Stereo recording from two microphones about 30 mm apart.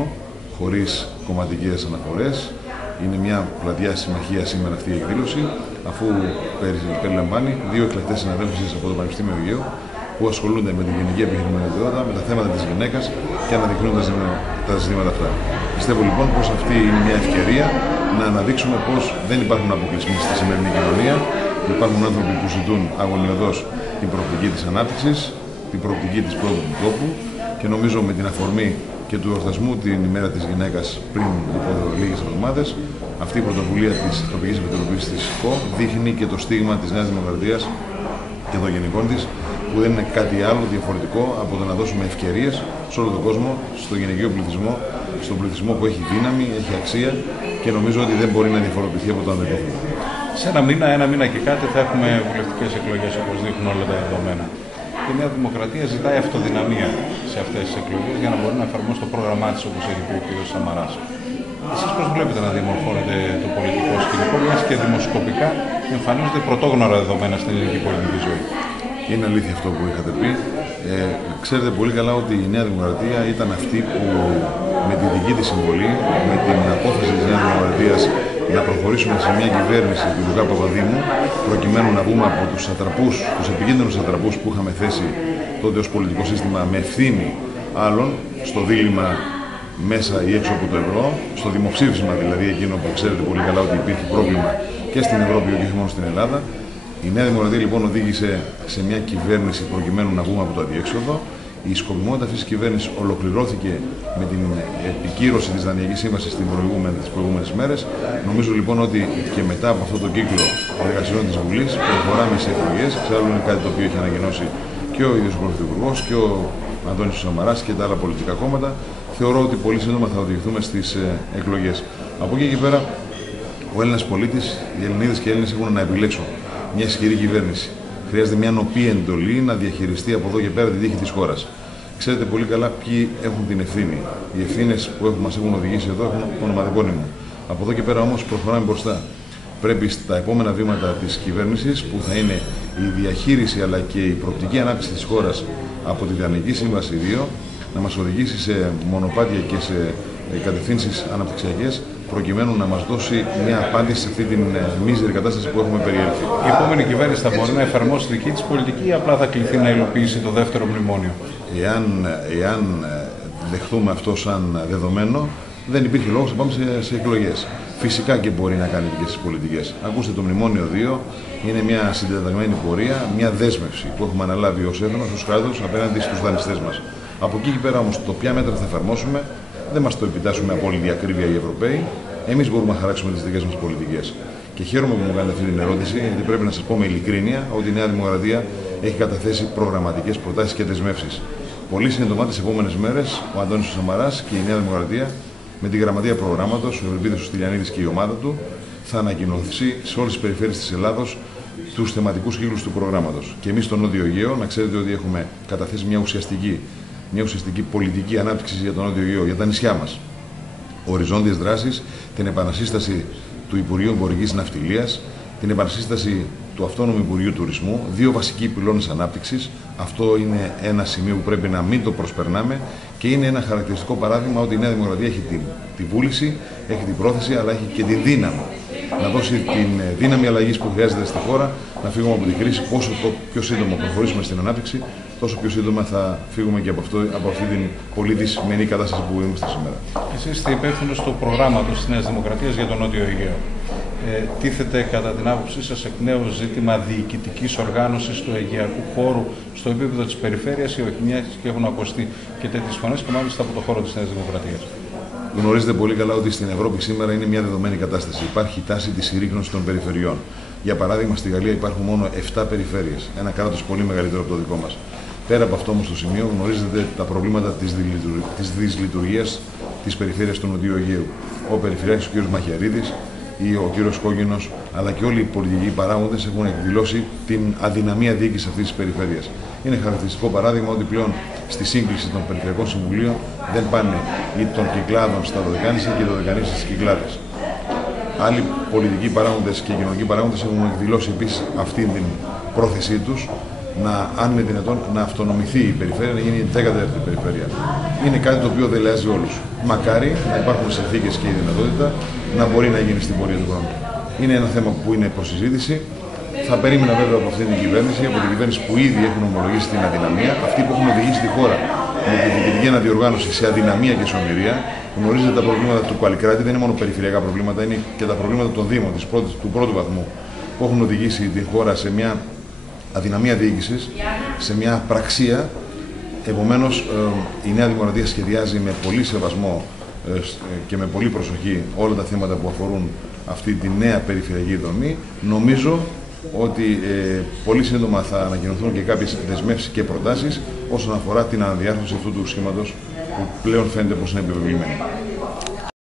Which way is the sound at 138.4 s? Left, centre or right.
Centre.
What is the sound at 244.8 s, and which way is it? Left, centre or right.
A man's voice, centre.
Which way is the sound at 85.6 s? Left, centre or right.
Centre.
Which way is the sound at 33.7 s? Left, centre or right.
Centre.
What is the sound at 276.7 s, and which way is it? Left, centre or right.
A man's voice, centre.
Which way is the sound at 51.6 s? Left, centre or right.
Centre.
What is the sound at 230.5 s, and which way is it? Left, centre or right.
A man's voice, centre.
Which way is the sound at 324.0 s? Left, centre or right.
Centre.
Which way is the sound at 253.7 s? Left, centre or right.
Centre.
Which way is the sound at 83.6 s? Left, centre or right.
Centre.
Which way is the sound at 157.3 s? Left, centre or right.
Centre.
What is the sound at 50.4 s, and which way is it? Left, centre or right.
A man's voice, centre.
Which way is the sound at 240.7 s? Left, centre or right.
Left.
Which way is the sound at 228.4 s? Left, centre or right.
Centre.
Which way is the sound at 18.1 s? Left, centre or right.
Centre.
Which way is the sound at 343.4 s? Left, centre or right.
Centre.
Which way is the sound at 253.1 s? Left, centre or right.
Centre.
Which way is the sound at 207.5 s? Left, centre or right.
Centre.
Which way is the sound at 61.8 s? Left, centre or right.
Centre.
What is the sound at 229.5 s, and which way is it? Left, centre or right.
A man's voice, centre.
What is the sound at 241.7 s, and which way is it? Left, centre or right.
A man's voice, centre.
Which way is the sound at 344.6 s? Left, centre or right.
Left.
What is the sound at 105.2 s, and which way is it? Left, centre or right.
Speech, centre.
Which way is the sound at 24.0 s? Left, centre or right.
Centre.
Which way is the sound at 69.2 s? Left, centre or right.
Centre.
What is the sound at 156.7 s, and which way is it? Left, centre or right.
Speech, centre.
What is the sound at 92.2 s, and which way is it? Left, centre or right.
Speech, centre.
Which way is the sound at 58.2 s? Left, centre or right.
Centre.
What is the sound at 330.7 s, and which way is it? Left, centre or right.
A man's voice, centre.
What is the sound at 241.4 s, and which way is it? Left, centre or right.
A man's voice, centre.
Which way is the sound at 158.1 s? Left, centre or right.
Centre.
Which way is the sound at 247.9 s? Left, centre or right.
Left.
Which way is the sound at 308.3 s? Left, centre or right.
Centre.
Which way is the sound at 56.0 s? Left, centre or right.
Centre.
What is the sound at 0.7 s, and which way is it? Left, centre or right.
A man's voice, centre.